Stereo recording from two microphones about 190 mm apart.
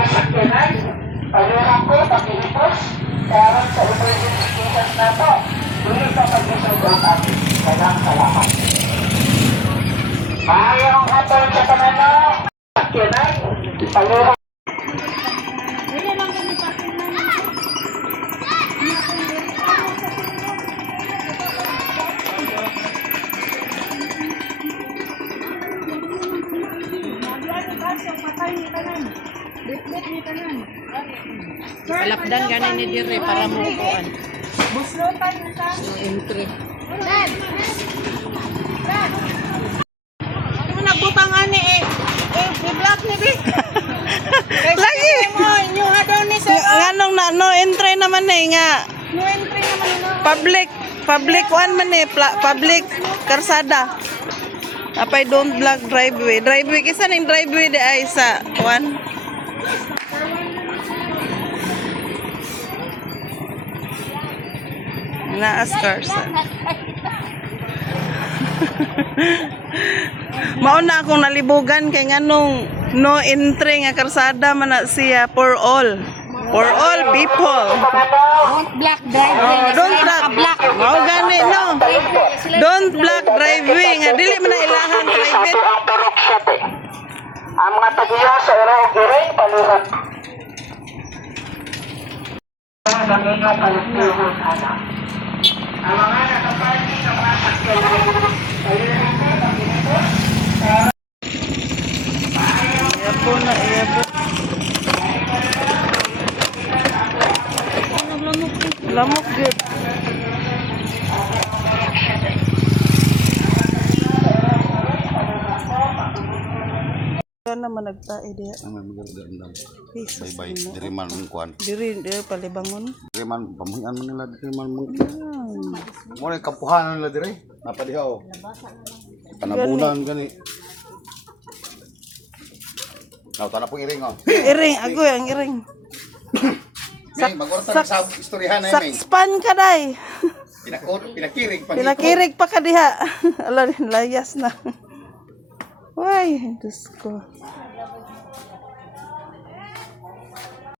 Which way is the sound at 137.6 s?
5° left (ahead or behind).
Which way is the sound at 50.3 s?
10° right (ahead or behind).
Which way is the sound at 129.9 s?
25° right (ahead or behind).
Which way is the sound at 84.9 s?
15° left (ahead or behind).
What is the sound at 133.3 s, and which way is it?
Speech, 20° left (ahead or behind).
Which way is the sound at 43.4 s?
Centre (ahead or behind).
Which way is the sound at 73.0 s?
5° right (ahead or behind).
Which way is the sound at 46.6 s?
Centre (ahead or behind).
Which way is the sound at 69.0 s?
5° right (ahead or behind).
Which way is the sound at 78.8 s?
45° right (ahead or behind).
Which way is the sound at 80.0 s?
15° right (ahead or behind).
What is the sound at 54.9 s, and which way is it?
Speech, centre (ahead or behind).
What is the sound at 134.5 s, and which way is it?
Speech, centre (ahead or behind).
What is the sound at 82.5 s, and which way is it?
Speech, centre (ahead or behind).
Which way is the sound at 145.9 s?
5° right (ahead or behind).